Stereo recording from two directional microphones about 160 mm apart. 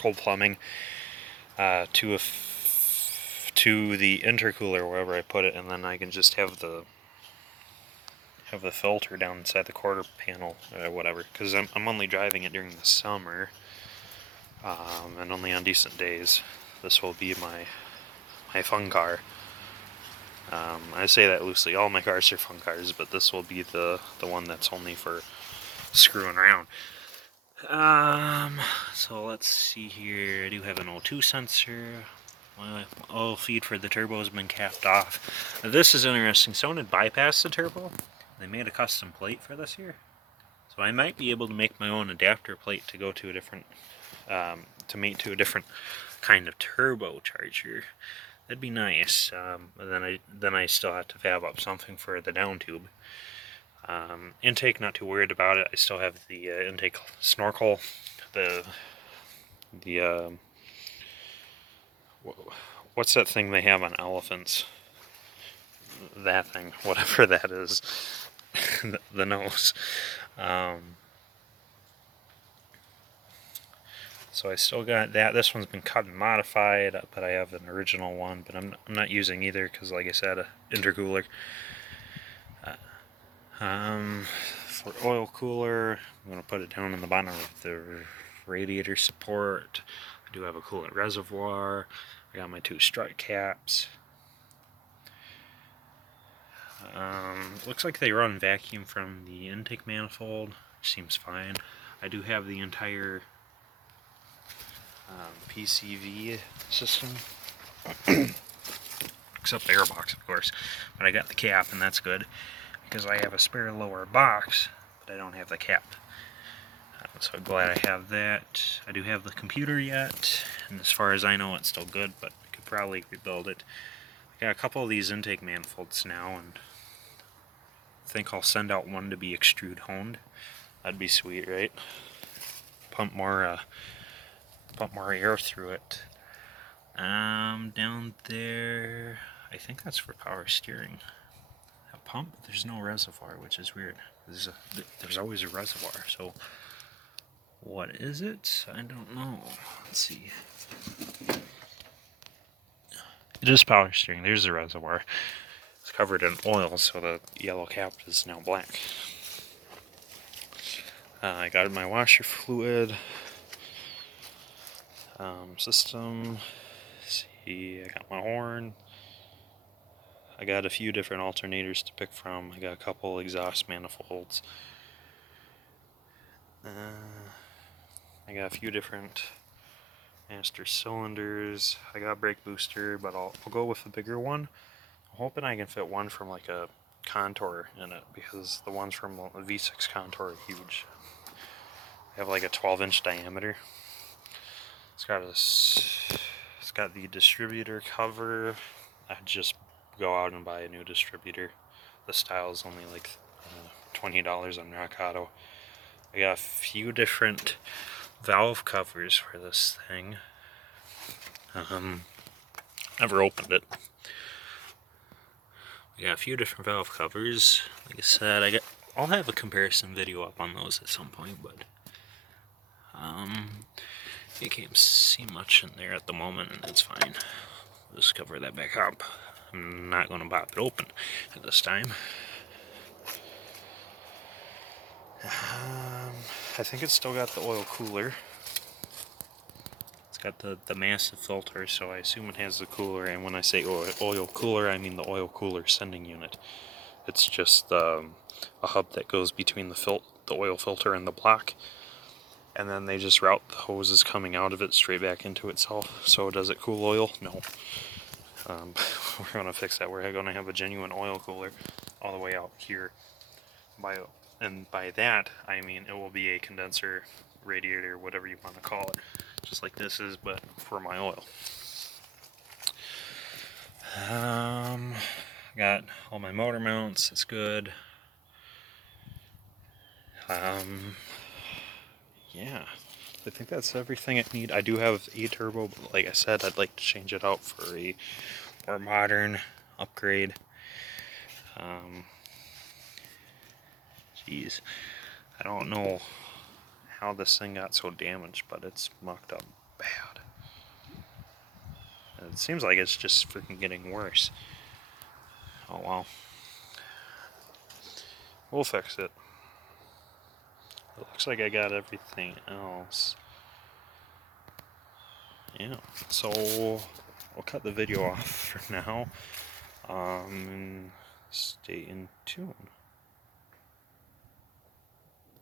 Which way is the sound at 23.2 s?
Centre (ahead or behind).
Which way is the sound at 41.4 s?
Centre (ahead or behind).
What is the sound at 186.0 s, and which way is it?
Speech, centre (ahead or behind).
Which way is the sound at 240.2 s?
10° right (ahead or behind).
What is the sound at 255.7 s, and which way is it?
Speech, 15° left (ahead or behind).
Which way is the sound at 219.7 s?
5° left (ahead or behind).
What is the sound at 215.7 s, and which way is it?
Speech, 10° left (ahead or behind).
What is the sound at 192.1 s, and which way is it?
Speech, centre (ahead or behind).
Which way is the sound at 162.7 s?
10° left (ahead or behind).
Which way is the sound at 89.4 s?
Centre (ahead or behind).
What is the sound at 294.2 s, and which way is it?
Speech, 10° right (ahead or behind).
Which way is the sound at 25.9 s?
Centre (ahead or behind).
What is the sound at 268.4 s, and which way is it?
Speech, 15° right (ahead or behind).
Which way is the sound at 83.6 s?
5° left (ahead or behind).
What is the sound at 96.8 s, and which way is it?
Speech, 5° left (ahead or behind).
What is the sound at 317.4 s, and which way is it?
Speech, centre (ahead or behind).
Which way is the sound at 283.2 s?
15° right (ahead or behind).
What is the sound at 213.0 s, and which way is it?
Speech, 10° right (ahead or behind).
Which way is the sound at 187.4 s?
15° right (ahead or behind).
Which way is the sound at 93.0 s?
Centre (ahead or behind).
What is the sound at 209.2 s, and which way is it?
Speech, 5° left (ahead or behind).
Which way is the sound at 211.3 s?
Centre (ahead or behind).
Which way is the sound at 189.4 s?
5° left (ahead or behind).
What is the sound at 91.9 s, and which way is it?
Speech, centre (ahead or behind).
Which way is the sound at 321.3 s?
5° left (ahead or behind).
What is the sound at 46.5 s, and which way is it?
Speech, centre (ahead or behind).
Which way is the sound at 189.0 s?
15° right (ahead or behind).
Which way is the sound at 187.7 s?
Centre (ahead or behind).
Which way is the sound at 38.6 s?
55° right (ahead or behind).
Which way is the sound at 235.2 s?
Centre (ahead or behind).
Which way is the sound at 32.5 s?
Centre (ahead or behind).